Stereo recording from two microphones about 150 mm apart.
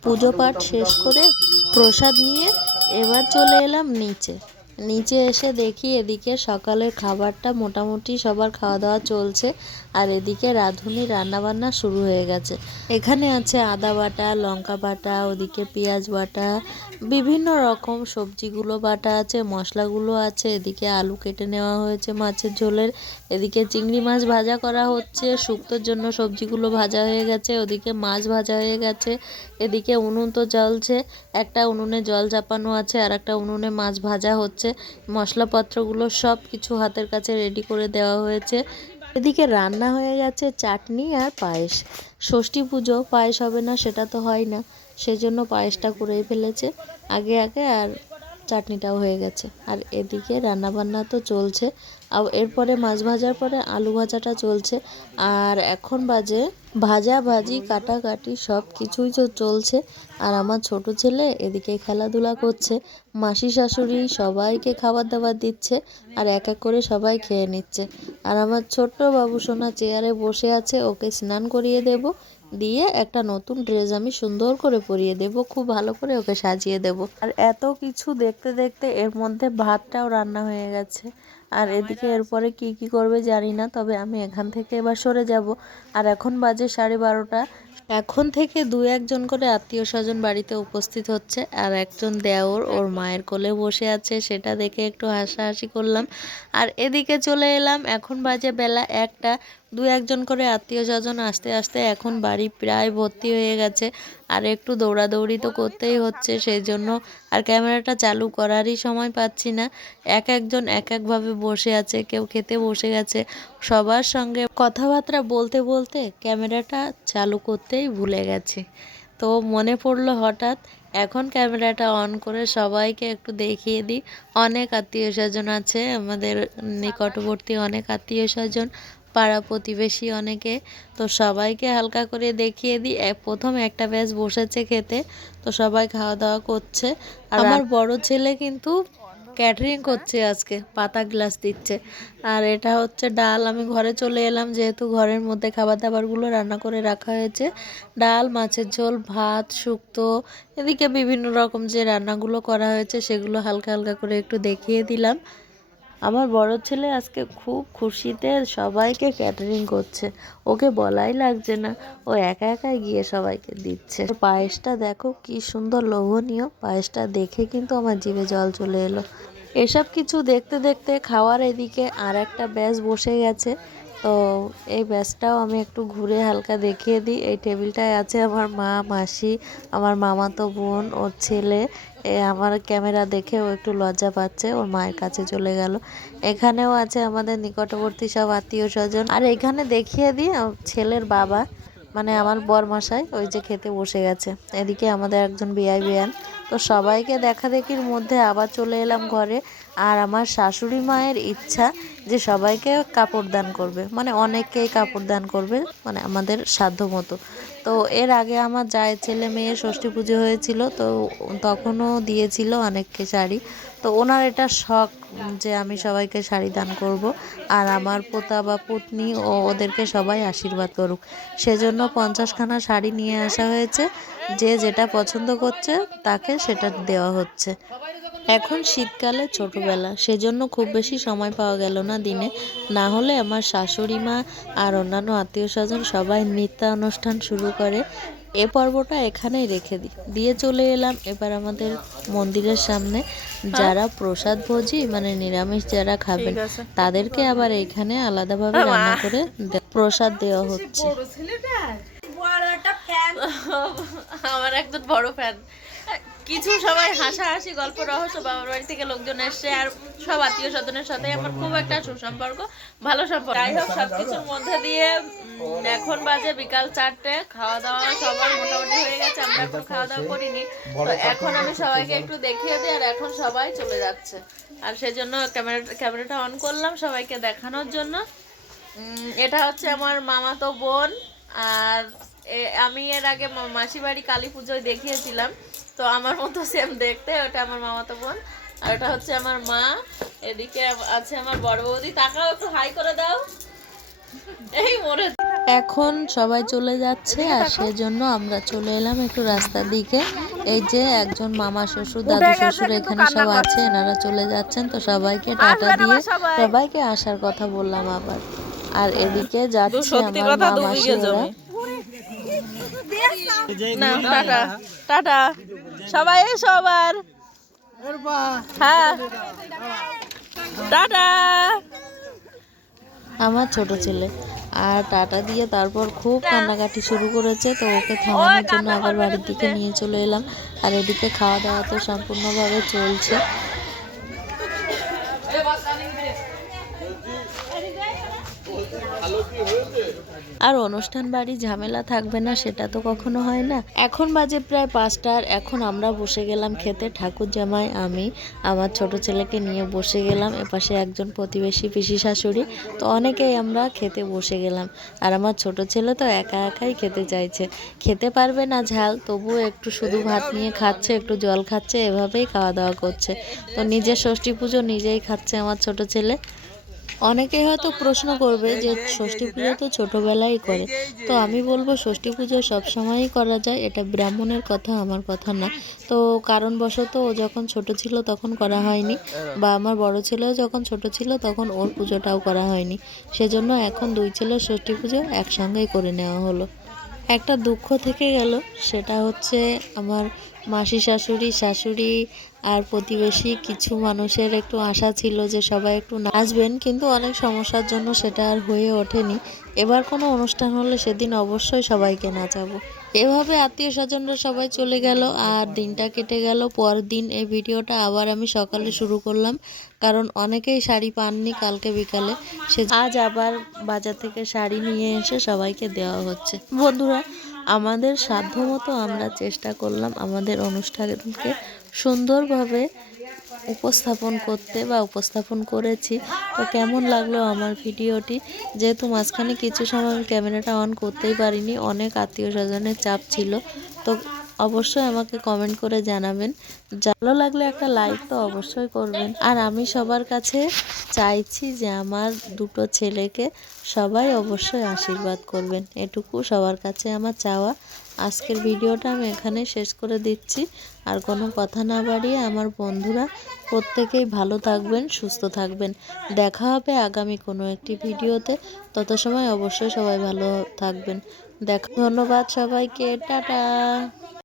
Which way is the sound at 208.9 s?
20° left (ahead or behind).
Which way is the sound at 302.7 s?
30° left (ahead or behind).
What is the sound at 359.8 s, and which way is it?
Speech, 5° left (ahead or behind).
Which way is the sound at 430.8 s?
35° left (ahead or behind).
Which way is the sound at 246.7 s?
30° left (ahead or behind).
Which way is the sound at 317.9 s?
35° left (ahead or behind).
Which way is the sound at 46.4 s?
50° left (ahead or behind).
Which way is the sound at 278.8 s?
20° left (ahead or behind).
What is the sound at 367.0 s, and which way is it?
A woman's voice, 55° left (ahead or behind).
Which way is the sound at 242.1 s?
40° left (ahead or behind).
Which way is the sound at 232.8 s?
40° left (ahead or behind).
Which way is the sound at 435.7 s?
40° left (ahead or behind).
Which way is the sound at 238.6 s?
30° left (ahead or behind).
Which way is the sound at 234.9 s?
40° left (ahead or behind).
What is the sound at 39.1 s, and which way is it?
Speech, 45° left (ahead or behind).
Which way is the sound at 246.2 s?
10° left (ahead or behind).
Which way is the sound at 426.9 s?
35° left (ahead or behind).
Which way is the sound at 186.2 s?
25° left (ahead or behind).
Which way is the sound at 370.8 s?
55° left (ahead or behind).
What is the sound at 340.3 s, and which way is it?
Speech, 40° left (ahead or behind).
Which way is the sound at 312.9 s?
65° left (ahead or behind).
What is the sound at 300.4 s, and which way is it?
A woman's voice, 35° left (ahead or behind).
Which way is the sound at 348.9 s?
35° left (ahead or behind).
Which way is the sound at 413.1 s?
20° left (ahead or behind).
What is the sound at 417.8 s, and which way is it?
A woman's voice, 40° left (ahead or behind).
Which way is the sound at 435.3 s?
30° left (ahead or behind).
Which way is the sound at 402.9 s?
60° left (ahead or behind).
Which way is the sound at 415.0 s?
45° left (ahead or behind).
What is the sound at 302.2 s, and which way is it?
Speech, 10° left (ahead or behind).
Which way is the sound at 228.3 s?
45° left (ahead or behind).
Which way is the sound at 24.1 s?
35° left (ahead or behind).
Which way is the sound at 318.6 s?
10° left (ahead or behind).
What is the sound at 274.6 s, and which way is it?
A woman's voice, 5° left (ahead or behind).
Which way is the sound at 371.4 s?
50° left (ahead or behind).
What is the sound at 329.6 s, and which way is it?
Speech, 35° left (ahead or behind).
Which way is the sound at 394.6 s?
55° left (ahead or behind).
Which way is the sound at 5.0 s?
40° left (ahead or behind).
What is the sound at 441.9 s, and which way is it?
A child's voice, 40° left (ahead or behind).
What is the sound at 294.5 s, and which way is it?
A woman's voice, 40° left (ahead or behind).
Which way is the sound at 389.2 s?
55° left (ahead or behind).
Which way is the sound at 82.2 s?
30° left (ahead or behind).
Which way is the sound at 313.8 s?
15° left (ahead or behind).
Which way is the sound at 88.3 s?
40° left (ahead or behind).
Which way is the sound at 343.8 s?
50° left (ahead or behind).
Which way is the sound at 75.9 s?
20° left (ahead or behind).